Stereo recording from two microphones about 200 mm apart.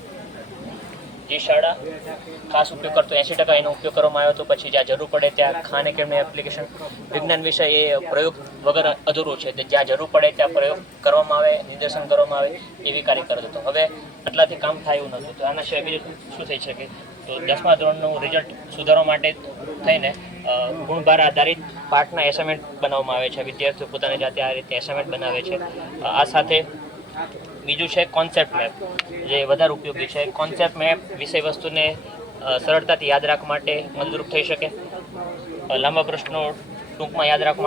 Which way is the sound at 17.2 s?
45° right (ahead or behind).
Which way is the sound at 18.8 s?
45° right (ahead or behind).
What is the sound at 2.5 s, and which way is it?
A man's voice, 30° right (ahead or behind).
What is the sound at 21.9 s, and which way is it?
A man's voice, 10° right (ahead or behind).